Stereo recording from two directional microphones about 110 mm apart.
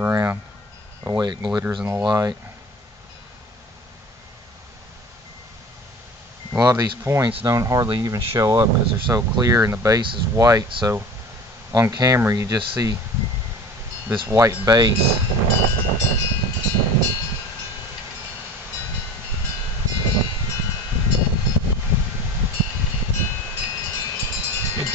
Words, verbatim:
around the way it glitters in the light. A lot of these points don't hardly even show up because they're so clear and the base is white, so on camera you just see this white base.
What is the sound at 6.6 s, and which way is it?
Speech, 30° right (ahead or behind).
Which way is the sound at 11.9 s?
35° right (ahead or behind).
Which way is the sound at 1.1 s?
40° right (ahead or behind).